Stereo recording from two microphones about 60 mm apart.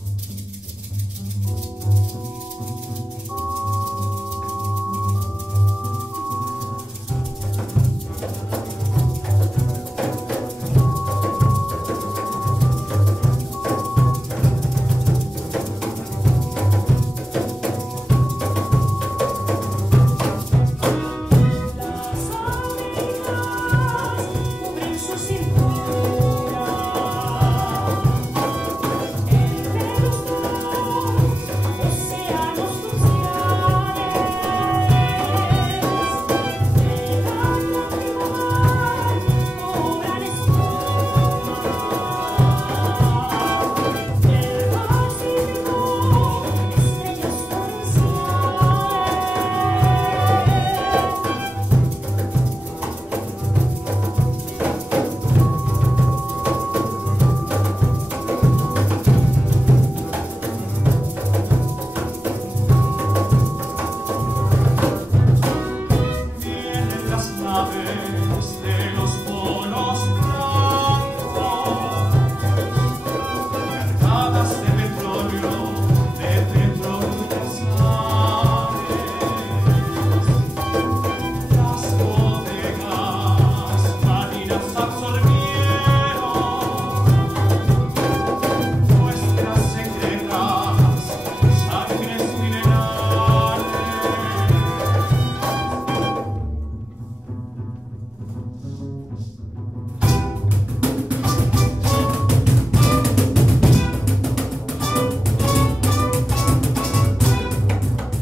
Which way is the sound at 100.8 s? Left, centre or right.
Right.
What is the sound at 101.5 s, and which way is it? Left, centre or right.
Music, centre.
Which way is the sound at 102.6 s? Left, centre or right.
Centre.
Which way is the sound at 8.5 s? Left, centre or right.
Centre.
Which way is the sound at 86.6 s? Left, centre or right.
Centre.